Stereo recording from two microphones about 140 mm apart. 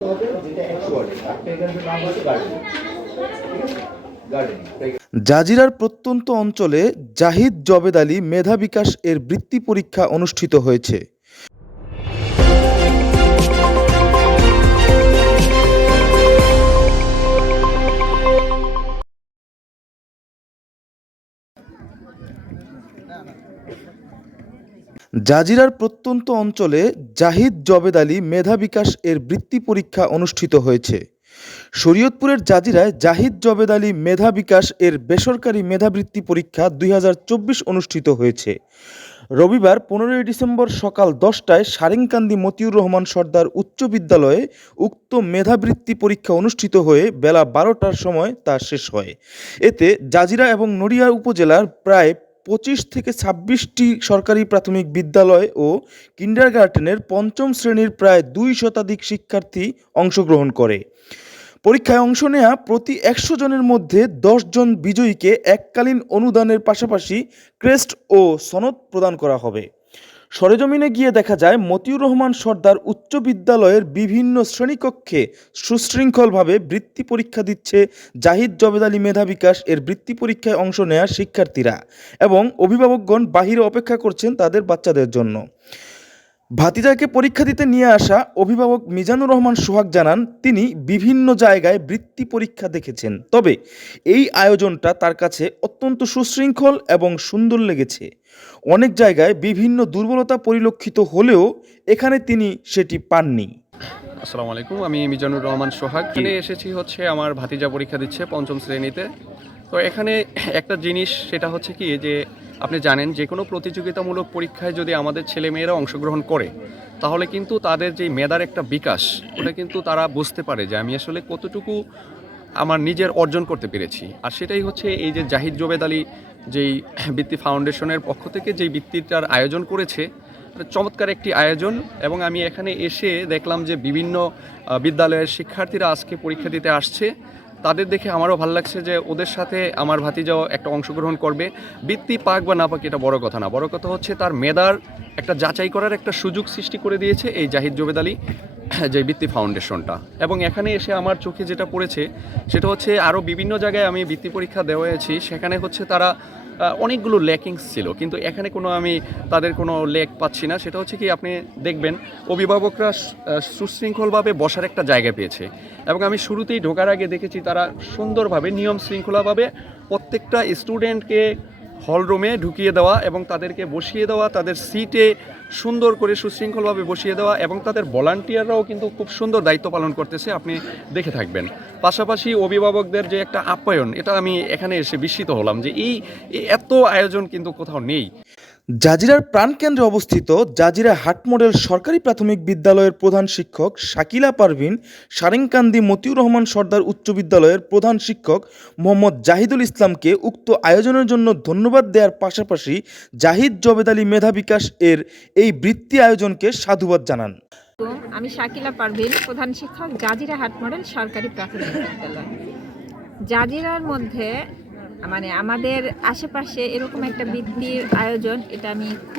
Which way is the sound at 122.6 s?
10° right (ahead or behind).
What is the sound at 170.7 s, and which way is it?
A man's voice, centre (ahead or behind).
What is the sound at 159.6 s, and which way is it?
Speech, 5° right (ahead or behind).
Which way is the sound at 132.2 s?
10° right (ahead or behind).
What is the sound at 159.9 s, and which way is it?
A man's voice, 15° right (ahead or behind).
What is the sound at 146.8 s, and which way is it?
Speech, 5° right (ahead or behind).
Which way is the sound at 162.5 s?
30° right (ahead or behind).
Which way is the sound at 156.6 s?
5° right (ahead or behind).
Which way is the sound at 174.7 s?
10° right (ahead or behind).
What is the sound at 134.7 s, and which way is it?
Speech, 10° right (ahead or behind).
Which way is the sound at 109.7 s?
10° right (ahead or behind).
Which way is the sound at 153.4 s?
10° right (ahead or behind).